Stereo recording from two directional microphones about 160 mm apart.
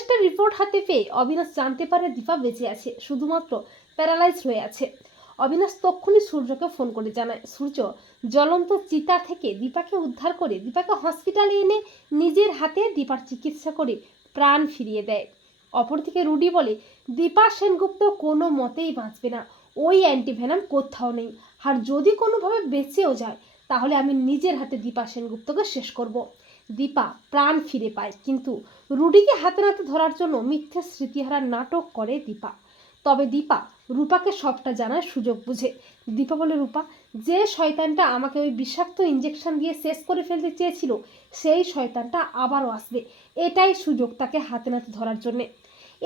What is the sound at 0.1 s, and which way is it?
A woman's voice, 30° right (ahead or behind).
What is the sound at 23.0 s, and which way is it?
Speech, 35° right (ahead or behind).